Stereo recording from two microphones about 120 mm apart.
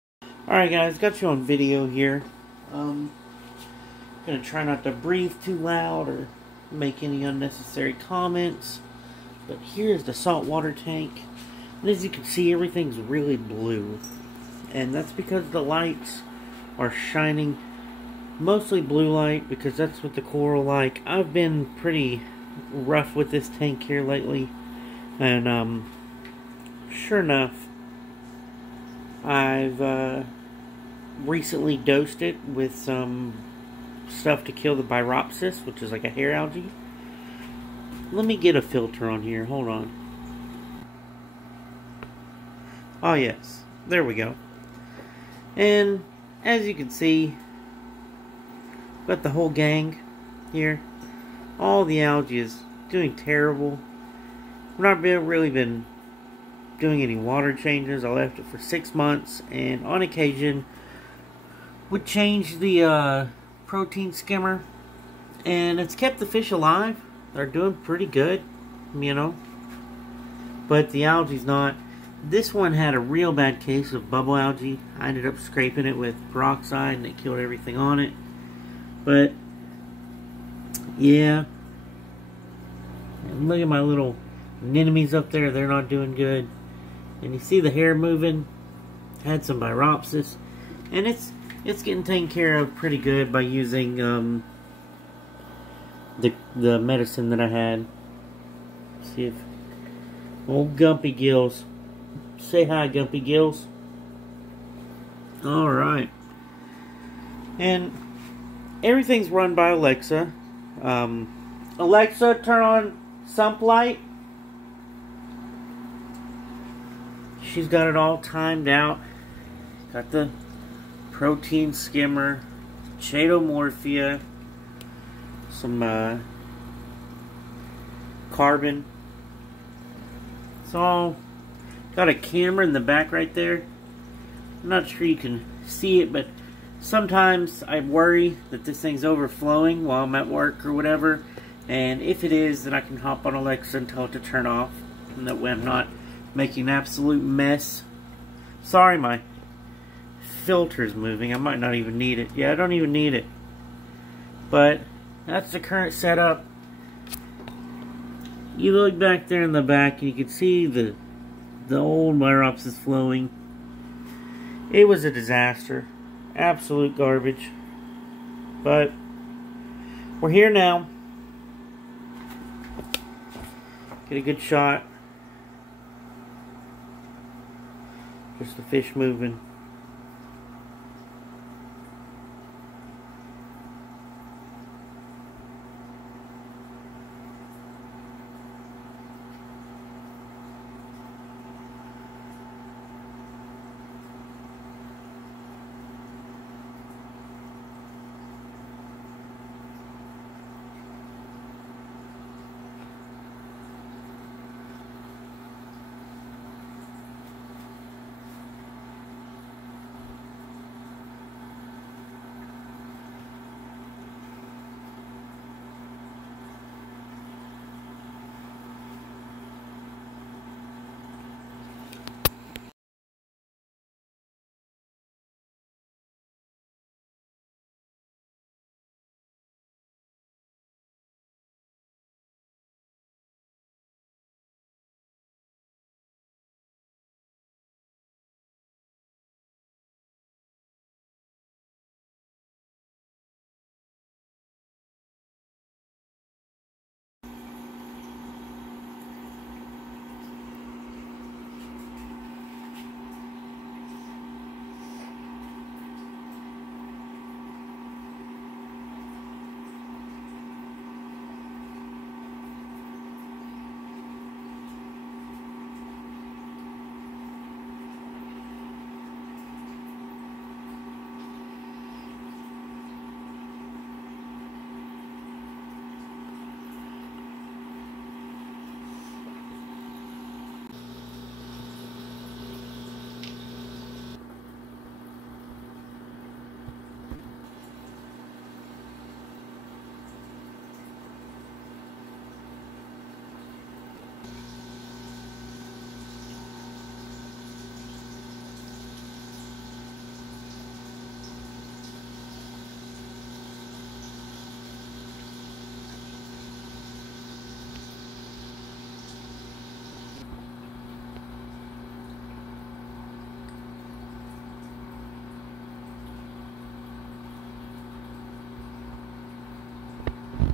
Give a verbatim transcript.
Alright guys, got you on video here. Um, gonna try not to breathe too loud or make any unnecessary comments. But here's the saltwater tank. And as you can see, everything's really blue. And that's because the lights are shining mostly blue light, because that's what the coral like. I've been pretty rough with this tank here lately. And um, sure enough, I've uh, recently dosed it with some stuff to kill the Biropsis, which is like a hair algae. Let me get a filter on here. Hold on. Oh yes, there we go. And as you can see, got the whole gang here. All the algae is doing terrible. I've not been, really been doing any water changes. I left it for six months, and on occasion would change the uh, protein skimmer, and it's kept the fish alive. They're doing pretty good, you know, but the algae's not. This one had a real bad case of bubble algae. I ended up scraping it with peroxide, and it killed everything on it. But yeah, and look at my little anemones up there. They're not doing good. And you see the hair moving. Had some Biropsis, and it's it's getting taken care of pretty good by using um, the the medicine that I had. Let's see if old Gumpy Gills. Say hi, Gumpy Gills. All right, and everything's run by Alexa. Um, Alexa, turn on sump light. She's got it all timed out. Got the protein skimmer, Chaetomorphia, some uh, carbon. It's all got a camera in the back right there. I'm not sure you can see it, but sometimes I worry that this thing's overflowing while I'm at work or whatever. And if it is, then I can hop on Alexa and tell it to turn off. And that way I'm not making an absolute mess. Sorry, my filter's moving. I might not even need it. Yeah, I don't even need it. But that's the current setup. You look back there in the back and you can see the the old Biropsis flowing. It was a disaster. Absolute garbage. But we're here now. Get a good shot. Just the fish moving.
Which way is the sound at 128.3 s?
20° left (ahead or behind).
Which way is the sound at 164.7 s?
5° left (ahead or behind).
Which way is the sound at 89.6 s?
15° left (ahead or behind).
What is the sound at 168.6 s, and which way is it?
Speech, 5° left (ahead or behind).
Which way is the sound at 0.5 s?
15° right (ahead or behind).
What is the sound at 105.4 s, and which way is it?
Speech, centre (ahead or behind).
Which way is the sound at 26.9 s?
15° left (ahead or behind).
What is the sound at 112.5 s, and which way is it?
Speech, 15° left (ahead or behind).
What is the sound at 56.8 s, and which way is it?
Speech, 10° left (ahead or behind).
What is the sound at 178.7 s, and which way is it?
Speech, 20° left (ahead or behind).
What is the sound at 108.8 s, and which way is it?
Speech, centre (ahead or behind).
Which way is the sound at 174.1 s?
15° left (ahead or behind).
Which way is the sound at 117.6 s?
10° left (ahead or behind).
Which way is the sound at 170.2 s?
Centre (ahead or behind).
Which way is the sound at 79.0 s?
10° left (ahead or behind).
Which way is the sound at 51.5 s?
5° left (ahead or behind).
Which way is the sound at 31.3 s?
10° left (ahead or behind).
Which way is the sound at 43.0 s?
5° left (ahead or behind).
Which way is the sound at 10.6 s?
20° left (ahead or behind).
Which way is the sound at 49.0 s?
10° left (ahead or behind).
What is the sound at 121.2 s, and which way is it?
Speech, 5° left (ahead or behind).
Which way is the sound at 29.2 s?
10° left (ahead or behind).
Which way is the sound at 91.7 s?
5° left (ahead or behind).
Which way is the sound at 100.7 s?
Centre (ahead or behind).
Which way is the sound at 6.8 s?
10° left (ahead or behind).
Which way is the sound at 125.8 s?
15° left (ahead or behind).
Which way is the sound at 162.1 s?
5° left (ahead or behind).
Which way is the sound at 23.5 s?
15° left (ahead or behind).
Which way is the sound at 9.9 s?
Centre (ahead or behind).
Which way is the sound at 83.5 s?
15° left (ahead or behind).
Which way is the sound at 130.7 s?
20° left (ahead or behind).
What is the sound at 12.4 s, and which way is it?
Speech, 10° left (ahead or behind).